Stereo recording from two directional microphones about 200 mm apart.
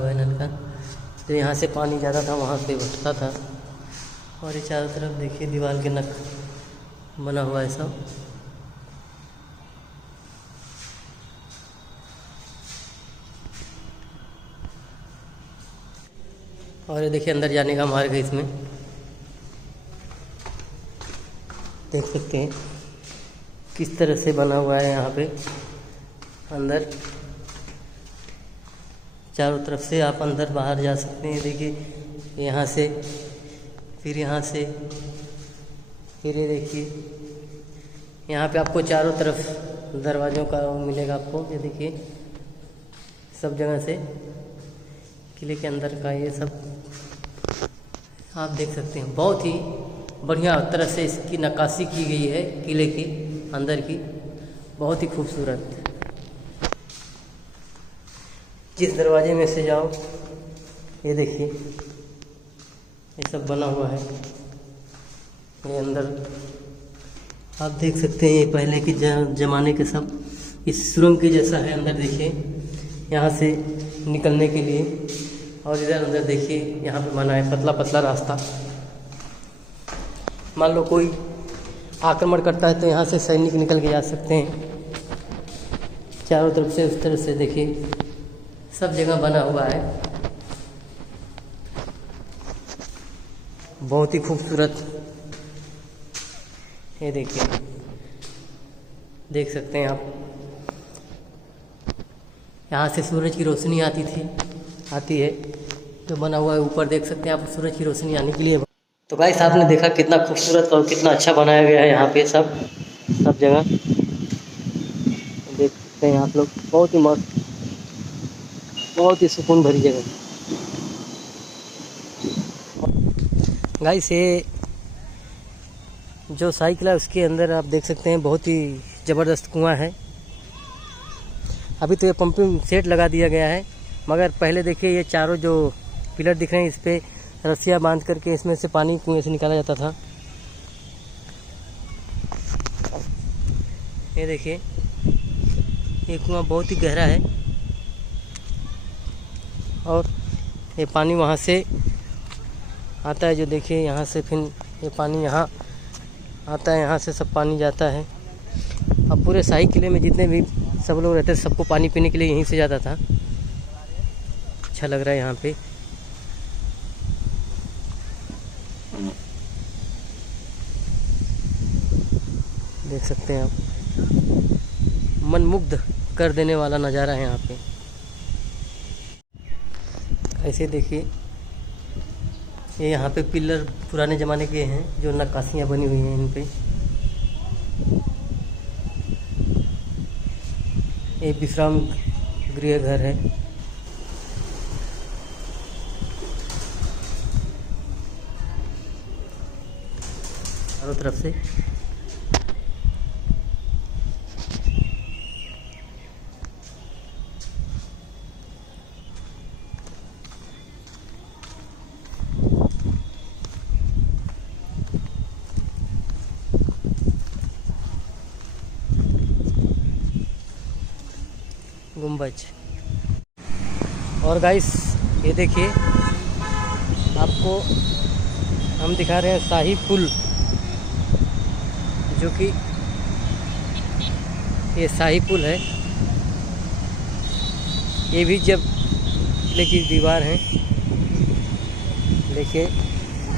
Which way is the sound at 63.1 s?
Centre (ahead or behind).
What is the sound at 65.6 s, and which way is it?
A man's voice, centre (ahead or behind).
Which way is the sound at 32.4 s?
20° right (ahead or behind).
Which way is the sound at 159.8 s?
5° right (ahead or behind).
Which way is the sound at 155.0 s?
Centre (ahead or behind).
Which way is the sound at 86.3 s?
15° left (ahead or behind).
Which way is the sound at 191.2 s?
5° right (ahead or behind).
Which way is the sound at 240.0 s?
Centre (ahead or behind).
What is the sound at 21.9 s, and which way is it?
Speech, 15° right (ahead or behind).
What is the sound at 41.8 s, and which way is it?
A man's voice, centre (ahead or behind).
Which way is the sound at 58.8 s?
5° right (ahead or behind).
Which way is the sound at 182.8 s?
Centre (ahead or behind).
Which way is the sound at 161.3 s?
5° left (ahead or behind).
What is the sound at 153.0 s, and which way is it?
Speech, centre (ahead or behind).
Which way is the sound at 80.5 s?
5° right (ahead or behind).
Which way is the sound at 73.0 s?
Centre (ahead or behind).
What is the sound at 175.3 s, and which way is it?
Speech, 5° right (ahead or behind).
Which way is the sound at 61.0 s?
10° right (ahead or behind).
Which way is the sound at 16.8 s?
Centre (ahead or behind).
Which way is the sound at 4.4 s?
Centre (ahead or behind).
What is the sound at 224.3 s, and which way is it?
Speech, centre (ahead or behind).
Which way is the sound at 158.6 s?
5° right (ahead or behind).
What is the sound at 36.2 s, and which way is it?
A man's voice, 20° right (ahead or behind).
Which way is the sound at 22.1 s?
30° right (ahead or behind).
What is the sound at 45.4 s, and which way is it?
A woman's voice, 5° left (ahead or behind).